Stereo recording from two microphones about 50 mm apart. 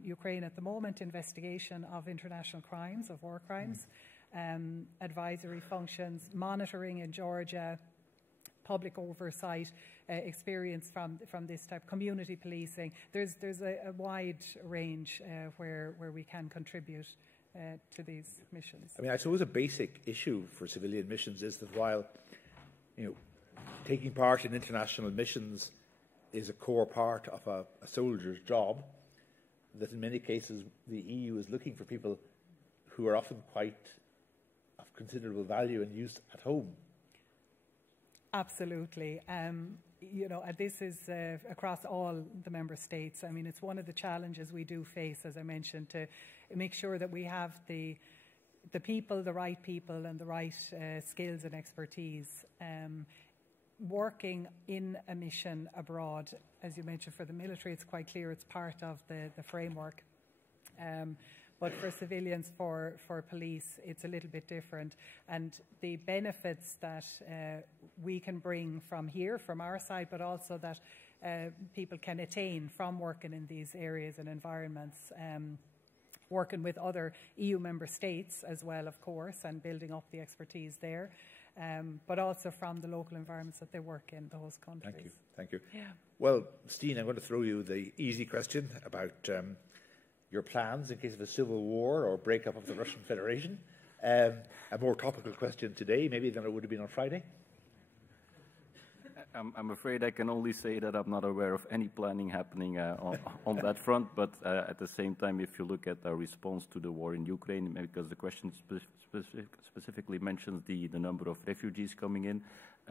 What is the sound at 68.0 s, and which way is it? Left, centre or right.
Speech, left.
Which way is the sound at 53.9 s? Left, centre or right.
Left.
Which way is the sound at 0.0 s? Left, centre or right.
Left.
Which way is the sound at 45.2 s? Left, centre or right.
Left.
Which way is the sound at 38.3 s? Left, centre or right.
Left.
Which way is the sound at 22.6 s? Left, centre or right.
Left.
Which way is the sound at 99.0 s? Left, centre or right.
Left.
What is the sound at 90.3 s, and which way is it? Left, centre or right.
Speech, left.